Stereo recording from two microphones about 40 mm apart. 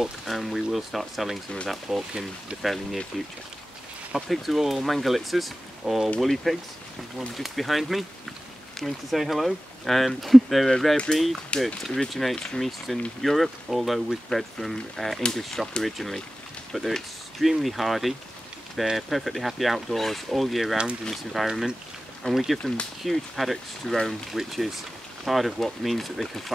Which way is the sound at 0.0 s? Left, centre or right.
Centre.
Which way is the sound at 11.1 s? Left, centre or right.
Centre.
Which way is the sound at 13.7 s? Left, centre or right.
Centre.